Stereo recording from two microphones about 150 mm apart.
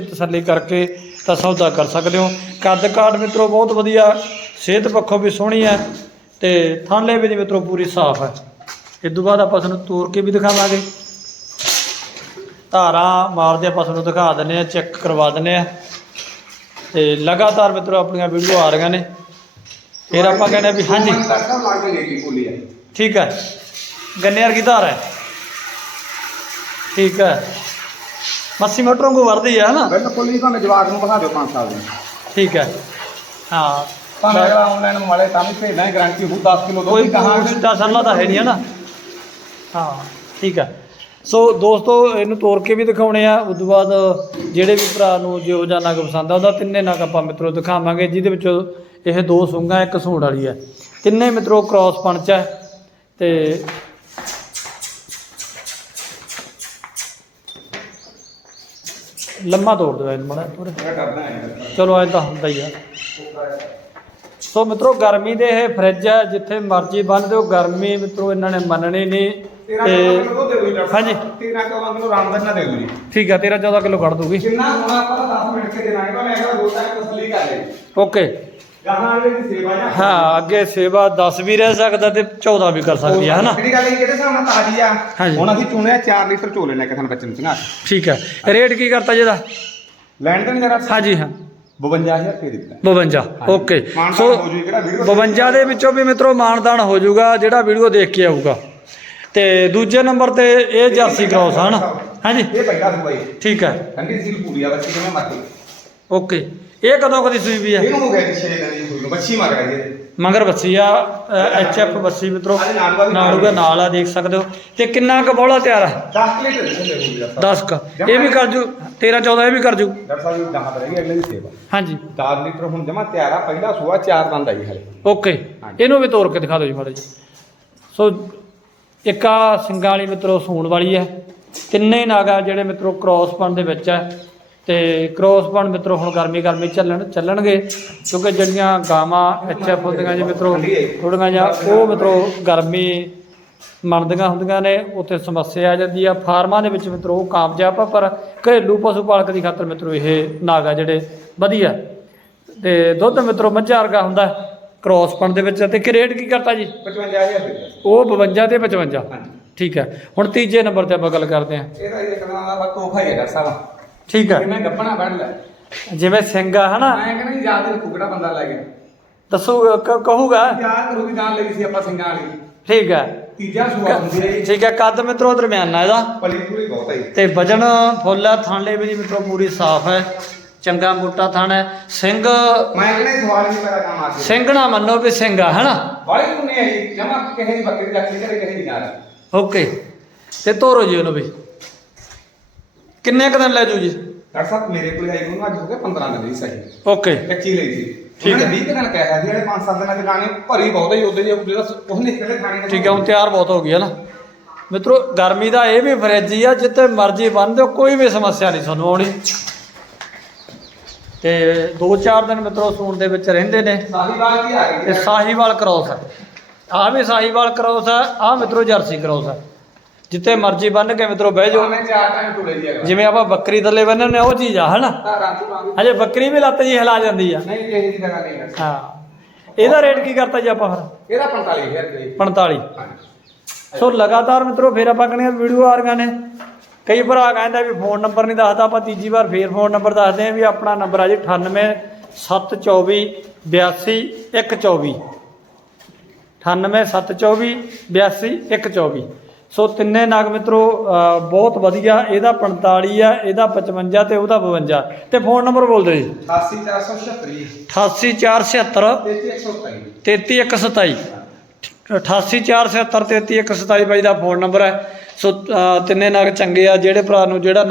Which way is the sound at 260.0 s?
5° left (ahead or behind).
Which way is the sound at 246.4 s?
10° right (ahead or behind).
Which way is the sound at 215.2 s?
5° left (ahead or behind).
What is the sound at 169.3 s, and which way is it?
A man's voice, 5° right (ahead or behind).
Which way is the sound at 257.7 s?
5° left (ahead or behind).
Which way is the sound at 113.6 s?
Centre (ahead or behind).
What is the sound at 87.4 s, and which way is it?
A man's voice, 20° left (ahead or behind).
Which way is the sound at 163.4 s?
25° left (ahead or behind).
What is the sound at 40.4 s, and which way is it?
A man's voice, 5° left (ahead or behind).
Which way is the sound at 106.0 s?
5° left (ahead or behind).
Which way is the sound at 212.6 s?
5° left (ahead or behind).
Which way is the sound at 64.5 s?
10° right (ahead or behind).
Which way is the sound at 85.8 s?
40° left (ahead or behind).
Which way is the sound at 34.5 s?
35° left (ahead or behind).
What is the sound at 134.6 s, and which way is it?
A man's voice, 5° right (ahead or behind).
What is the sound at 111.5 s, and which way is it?
Speech, 5° right (ahead or behind).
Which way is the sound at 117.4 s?
10° left (ahead or behind).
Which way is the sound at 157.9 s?
Centre (ahead or behind).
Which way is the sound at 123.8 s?
Centre (ahead or behind).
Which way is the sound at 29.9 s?
25° left (ahead or behind).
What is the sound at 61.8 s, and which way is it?
A man's voice, centre (ahead or behind).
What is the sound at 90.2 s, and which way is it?
A man's voice, 30° left (ahead or behind).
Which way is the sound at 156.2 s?
Centre (ahead or behind).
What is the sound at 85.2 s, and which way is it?
A man's voice, 20° left (ahead or behind).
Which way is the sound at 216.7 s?
Centre (ahead or behind).